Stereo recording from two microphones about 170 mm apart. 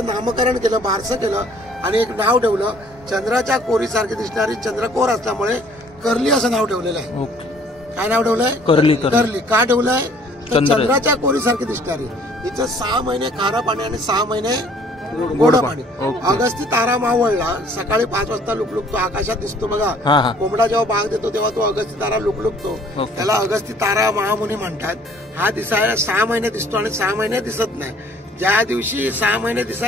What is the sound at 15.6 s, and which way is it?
A man's voice, 15° left (ahead or behind).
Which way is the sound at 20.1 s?
30° left (ahead or behind).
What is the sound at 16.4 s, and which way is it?
A man's voice, 15° right (ahead or behind).